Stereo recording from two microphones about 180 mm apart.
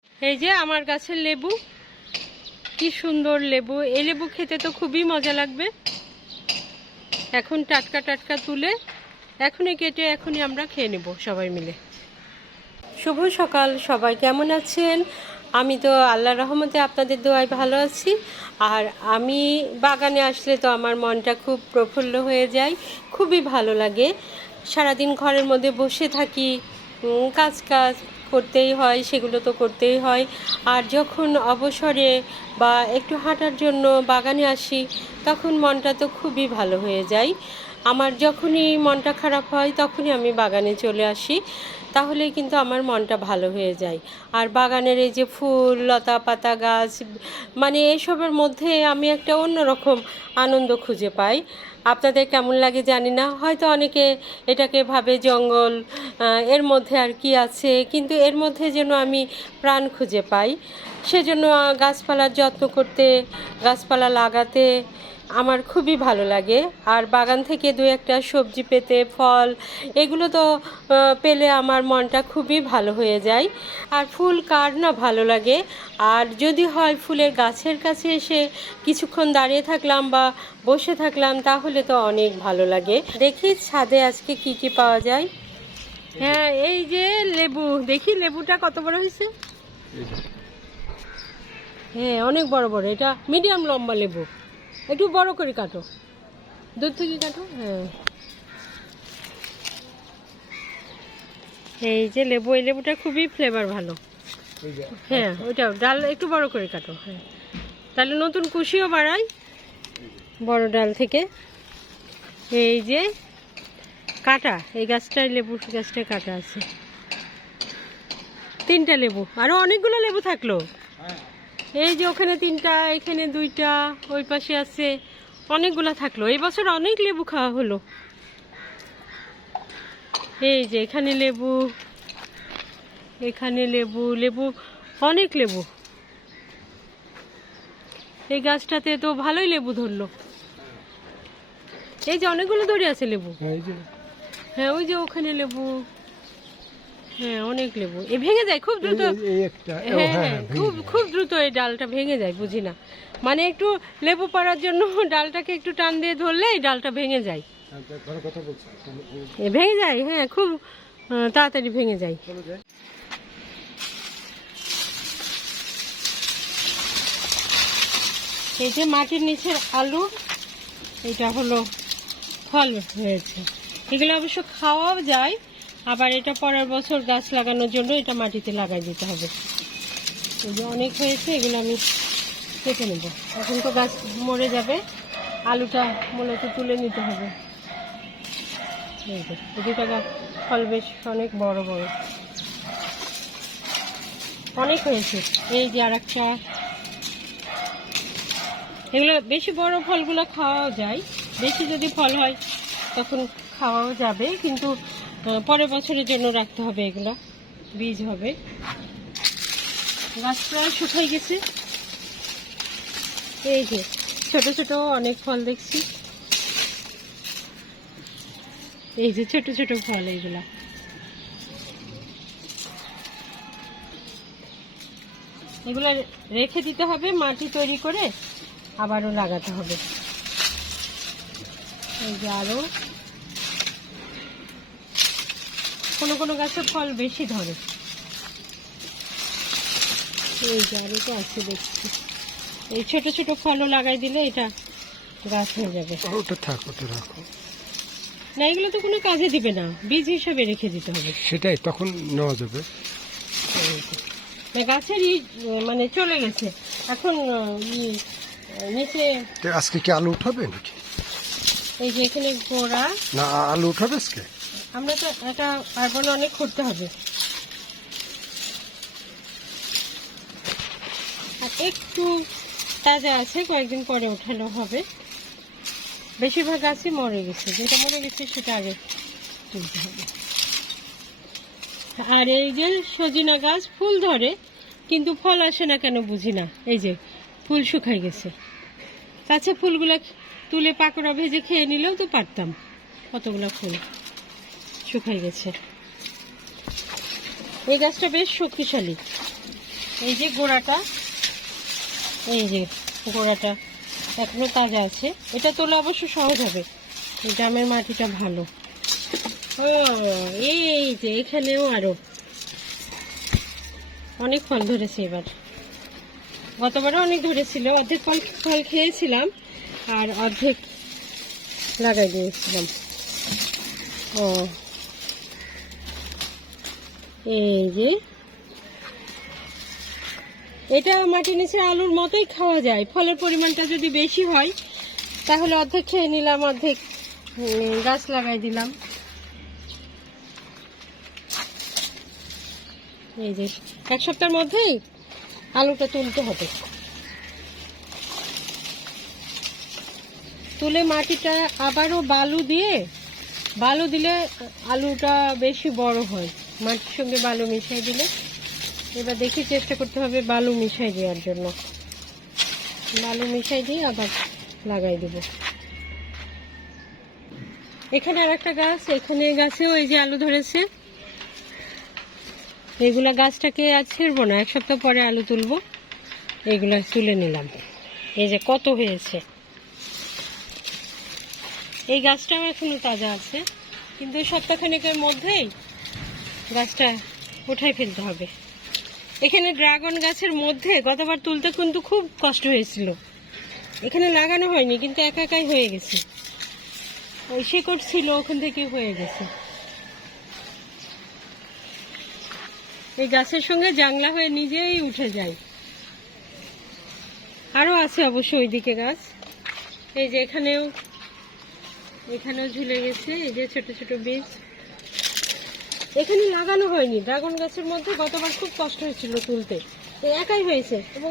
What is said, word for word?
এই যে আমার গাছের লেবু, কি সুন্দর লেবু। এই লেবু খেতে তো খুবই মজা লাগবে। এখন টাটকা টাটকা তুলে এখনই কেটে এখনই আমরা খেয়ে নেব সবাই মিলে। শুভ সকাল, সবাই কেমন আছেন? আমি তো আল্লাহর রহমতে আপনাদের দোয়ায় ভালো আছি। আর আমি বাগানে আসলে তো আমার মনটা খুব প্রফুল্ল হয়ে যায়, খুবই ভালো লাগে। সারাদিন ঘরের মধ্যে বসে থাকি, কাজ কাজ করতেই হয়, সেগুলো তো করতেই হয়। আর যখন অবসরে বা একটু হাঁটার জন্য বাগানে আসি তখন মনটা তো খুবই ভালো হয়ে যায়। আমার যখনই মনটা খারাপ হয় তখনই আমি বাগানে চলে আসি, তাহলে কিন্তু আমার মনটা ভালো হয়ে যায়। আর বাগানের এই যে ফুল, লতা পাতা গাছ, মানে এসবের মধ্যে আমি একটা অন্যরকম আনন্দ খুঁজে পাই। আপনাদের কেমন লাগে জানি না, হয়তো অনেকে এটাকে ভাবে জঙ্গল, এর মধ্যে আর কি আছে, কিন্তু এর মধ্যে যেন আমি প্রাণ খুঁজে পাই। সেজন্য গাছপালার যত্ন করতে, গাছপালা লাগাতে আমার খুবই ভালো লাগে। আর বাগান থেকে দু একটা সবজি পেতে, ফল, এগুলো তো পেলে আমার মনটা খুবই ভালো হয়ে যায়। আর ফুল কার না ভালো লাগে। আর যদি হয় ফুলের গাছের কাছে এসে কিছুক্ষণ দাঁড়িয়ে থাকলাম বা বসে থাকলাম তাহলে তো অনেক ভালো লাগে। দেখি ছাদে আজকে কি কি পাওয়া যায়। হ্যাঁ, এই যে লেবু, দেখি লেবুটা কত বড় হয়েছে। হ্যাঁ, অনেক বড় বড়। এটা মিডিয়াম লম্বা লেবু, একটু বড় করে কাটো, দূর থেকে কাটো। হ্যাঁ, এই যে লেবু, এই লেবুটা খুবই ফ্লেভার ভালো। হ্যাঁ, ওইটাও ডাল একটু বড় করে কাটো। হ্যাঁ, তাহলে নতুন কুশিও বাড়ায় বড় ডাল থেকে। এই যে কাটা, এই গাছটায় লেবু গাছটায় কাটা আছে। তিনটা লেবু, আরো অনেকগুলো লেবু থাকলো। এই যে ওখানে তিনটা, এখানে দুইটা, ওই পাশে আছে, অনেকগুলা থাকলো। এই বছর অনেক লেবু খাওয়া হলো। এই যে এখানে লেবু, এখানে লেবু, লেবু অনেক লেবু। এই গাছটাতে তো ভালোই লেবু ধরলো। এই যে অনেকগুলো ধরে আছে লেবু। হ্যাঁ, ওই যে ওখানে লেবু। হ্যাঁ, অনেক লেবু। এ ভেঙে যায় খুব দ্রুত। হ্যাঁ হ্যাঁ, খুব খুব দ্রুত এই ডালটা ভেঙে যায়, বুঝি না। মানে একটু লেবু পাড়ার জন্য ডালটাকে একটু টান দিয়ে ধরলে এই ডালটা ভেঙে যায়। এ ভেঙে যায়, হ্যাঁ, খুব তাড়াতাড়ি ভেঙে যায়। এই যে মাটির নিচের আলু, এটা হলো ফল হয়েছে। এগুলো অবশ্য খাওয়াও যায়, আবার এটা পরের বছর গাছ লাগানোর জন্য এটা মাটিতে লাগাই দিতে হবে। এই যে অনেক হয়েছে, এগুলো আমি কেটে নেব। এখন তো গাছ মরে যাবে, আলুটা মূলত তুলে নিতে হবে। এই যে দুটা গাছ ফল বেশ অনেক বড় বড়, অনেক হয়েছে। এই যে আর একটা, এগুলো বেশি বড় ফলগুলো খাওয়াও যায়। বেশি যদি ফল হয় তখন খাওয়াও যাবে, কিন্তু পরের বছরের জন্য রাখতে হবে। এগুলা বীজ হবে। গাছ প্রায় শুকিয়ে গেছে। এই যে ছোট ছোট অনেক ফল দেখছি। এই যে ছোট ছোট ফল, এইগুলা এগুলো রেখে দিতে হবে, মাটি তৈরি করে আবারও লাগাতে হবে। এই যে আরো কোনো কোনো গাছে ফল বেশি ধরে, এই যে আরো তো আছে দেখছি। এই ছোট ছোট ফলও লাগাই দিলে এটা গাছ হয়ে যাবে। ওটা থাক, ওটা রাখো না, এগুলো তো কোনো কাজে দিবে না, বীজ হিসেবে রেখে দিতে হবে। সেটাই তখন নেওয়া যাবে। গাছেরই মানে চলে গেছে এখন নিচে। আজকে কি আলু উঠাবে নাকি? এই যে এখানে গোড়া না, আলু উঠাবে আজকে? আমরা তো এটা পারবো না, অনেক করতে হবে। আর একটু তাজা আছে, কয়েকদিন পরে ওঠানো হবে। বেশিরভাগ গাছই মরে গেছে, যেটা মরে গেছে সেটা আগে তুলতে হবে। আর এই যে সজিনা গাছ ফুল ধরে কিন্তু ফল আসে না কেন বুঝি না। এই যে ফুল শুকাই গেছে, কাছে ফুলগুলো তুলে পাকোড়া ভেজে খেয়ে নিলেও তো পারতাম। কতগুলো ফুল শুকাই গেছে। এই গাছটা বেশ শক্তিশালী। এই যে গোড়াটা, এই যে গোড়াটা এখনো তাজা আছে। এটা তোলা অবশ্য সহজ হবে, এই গ্রামের মাটিটা ভালো। ও এই যে এখানেও আরো অনেক ফল ধরেছে এবার। গতবারও অনেক ধরেছিল, অর্ধেক ফল ফল খেয়েছিলাম আর অর্ধেক লাগাই দিয়েছিলাম। ও এই যে এটা মাটির নিচে আলুর মতোই খাওয়া যায়। ফলের পরিমাণটা যদি বেশি হয় তাহলে অর্ধেক খেয়ে নিলাম, অর্ধেক গাছ লাগাই দিলাম। এই যে এক সপ্তাহের মধ্যেই আলুটা তুলতে হবে। তুলে মাটিটা আবারও বালু দিয়ে, বালু দিলে আলুটা বেশি বড় হয়। মাটির সঙ্গে বালু মিশিয়ে দিলে, এবার দেখি চেষ্টা করতে হবে বালু মিশাই দেওয়ার জন্য। বালু মিশাই দিয়ে আবার লাগাই দেব। এখানে আর একটা গাছ, এখানে গাছেও এই যে আলু ধরেছে। এগুলা গাছটাকে আর ছিঁড়বো না, এক সপ্তাহ পরে আলু তুলবো। এগুলা তুলে নিলাম। এই যে কত হয়েছে। এই গাছটাও এখনো তাজা আছে, কিন্তু সপ্তাহখানেকের মধ্যেই গাছটা উঠাই ফেলতে হবে। এখানে ড্রাগন গাছের মধ্যে গতবার তুলতে কিন্তু খুব কষ্ট হয়েছিল। এখানে লাগানো হয়নি, কিন্তু একা একাই হয়ে গেছে। ওই শিকড় ছিল, ওখান থেকে হয়ে গেছে। এই গাছের সঙ্গে জাংলা হয়ে নিজেই উঠে যায়। আরো আছে অবশ্য ওইদিকে গাছ। এই যে এখানেও এখানেও ঝুলে গেছে, এই যে ছোট ছোট বীজ। এখানে লাগানো হয়নি, ড্রাগন গাছের মধ্যে গতবার খুব কষ্ট হয়েছিল তুলতে, একাই হয়েছে। এবং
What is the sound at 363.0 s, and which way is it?
Speech, centre (ahead or behind).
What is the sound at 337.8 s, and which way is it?
Speech, 10° right (ahead or behind).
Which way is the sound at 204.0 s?
15° right (ahead or behind).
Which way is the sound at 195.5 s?
30° right (ahead or behind).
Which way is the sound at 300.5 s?
20° right (ahead or behind).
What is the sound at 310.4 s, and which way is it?
Speech, 30° right (ahead or behind).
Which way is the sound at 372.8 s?
50° left (ahead or behind).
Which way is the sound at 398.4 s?
55° left (ahead or behind).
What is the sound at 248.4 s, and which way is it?
A woman's voice, 40° right (ahead or behind).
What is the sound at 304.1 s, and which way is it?
Speech, 35° right (ahead or behind).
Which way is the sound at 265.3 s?
20° right (ahead or behind).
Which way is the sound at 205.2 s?
35° right (ahead or behind).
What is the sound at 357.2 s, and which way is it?
Speech, 5° right (ahead or behind).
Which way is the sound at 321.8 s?
25° right (ahead or behind).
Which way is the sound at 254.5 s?
30° right (ahead or behind).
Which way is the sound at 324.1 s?
20° right (ahead or behind).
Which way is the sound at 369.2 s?
60° left (ahead or behind).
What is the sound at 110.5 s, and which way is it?
Speech, 10° left (ahead or behind).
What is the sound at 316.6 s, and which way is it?
Speech, 35° right (ahead or behind).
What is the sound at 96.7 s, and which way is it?
Speech, 25° right (ahead or behind).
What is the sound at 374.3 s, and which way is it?
Speech, 60° left (ahead or behind).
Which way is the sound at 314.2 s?
30° right (ahead or behind).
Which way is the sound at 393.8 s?
60° left (ahead or behind).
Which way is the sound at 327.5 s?
25° right (ahead or behind).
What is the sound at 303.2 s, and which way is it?
Speech, 35° right (ahead or behind).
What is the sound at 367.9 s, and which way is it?
Speech, 65° left (ahead or behind).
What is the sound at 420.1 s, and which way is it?
Speech, 65° left (ahead or behind).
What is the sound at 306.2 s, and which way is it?
Speech, 45° right (ahead or behind).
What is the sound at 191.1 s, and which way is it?
A woman's voice, 15° right (ahead or behind).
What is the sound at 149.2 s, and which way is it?
Speech, 15° right (ahead or behind).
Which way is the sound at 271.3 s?
35° right (ahead or behind).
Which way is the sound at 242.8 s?
40° right (ahead or behind).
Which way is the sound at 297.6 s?
20° right (ahead or behind).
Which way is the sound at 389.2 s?
55° left (ahead or behind).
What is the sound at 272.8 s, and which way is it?
Speech, 40° right (ahead or behind).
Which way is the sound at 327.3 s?
30° right (ahead or behind).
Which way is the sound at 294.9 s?
40° right (ahead or behind).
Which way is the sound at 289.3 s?
40° right (ahead or behind).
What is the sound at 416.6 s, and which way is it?
Speech, 60° left (ahead or behind).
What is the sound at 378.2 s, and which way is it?
Speech, 40° left (ahead or behind).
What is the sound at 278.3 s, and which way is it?
Speech, 35° right (ahead or behind).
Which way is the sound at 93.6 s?
15° right (ahead or behind).